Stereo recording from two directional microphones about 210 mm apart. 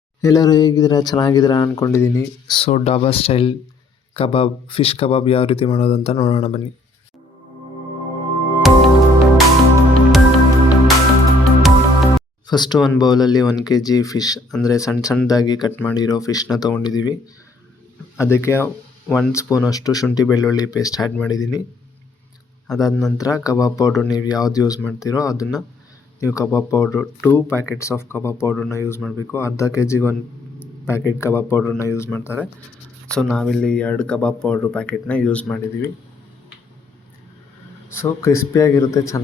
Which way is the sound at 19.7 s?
15° left (ahead or behind).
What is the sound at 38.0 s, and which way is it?
Speech, 10° left (ahead or behind).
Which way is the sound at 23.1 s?
15° left (ahead or behind).